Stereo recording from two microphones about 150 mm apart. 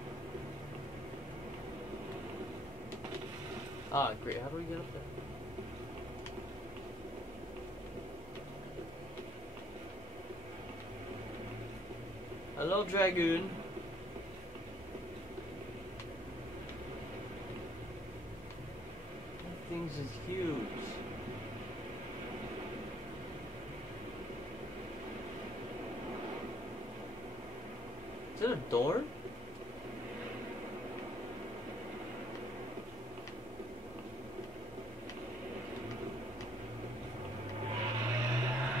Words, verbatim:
Ah, great. How do we get up there? Hello, Dragoon. That thing's is huge. Is it a door?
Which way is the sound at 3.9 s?
20° left (ahead or behind).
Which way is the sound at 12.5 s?
15° left (ahead or behind).